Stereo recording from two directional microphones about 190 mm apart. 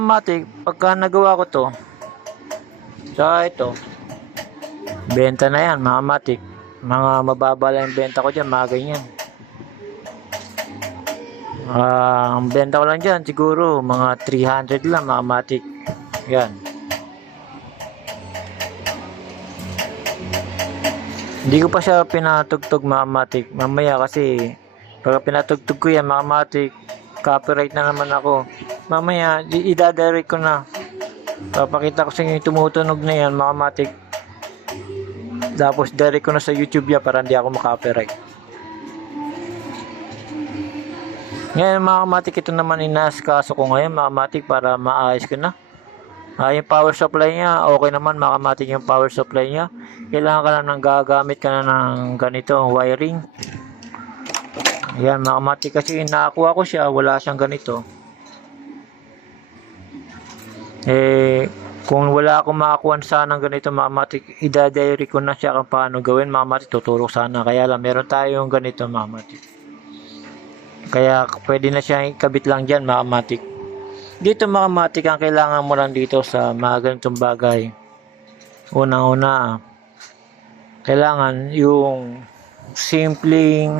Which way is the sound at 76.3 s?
15° right (ahead or behind).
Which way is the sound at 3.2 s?
15° right (ahead or behind).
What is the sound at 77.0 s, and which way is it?
Speech, 40° right (ahead or behind).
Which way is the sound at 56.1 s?
15° right (ahead or behind).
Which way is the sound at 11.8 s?
30° right (ahead or behind).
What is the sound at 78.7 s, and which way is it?
Speech, 30° right (ahead or behind).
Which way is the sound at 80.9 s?
20° right (ahead or behind).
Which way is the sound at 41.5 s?
25° right (ahead or behind).